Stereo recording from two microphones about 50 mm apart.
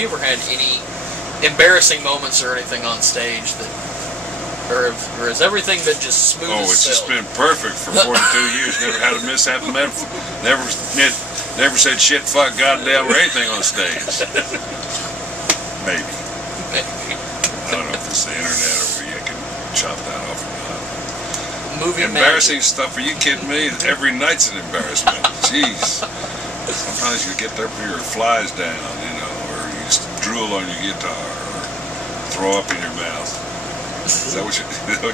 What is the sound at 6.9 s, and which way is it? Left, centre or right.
Speech, centre.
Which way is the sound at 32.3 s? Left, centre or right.
Centre.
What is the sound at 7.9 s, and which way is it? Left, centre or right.
Speech, right.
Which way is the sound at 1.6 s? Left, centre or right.
Right.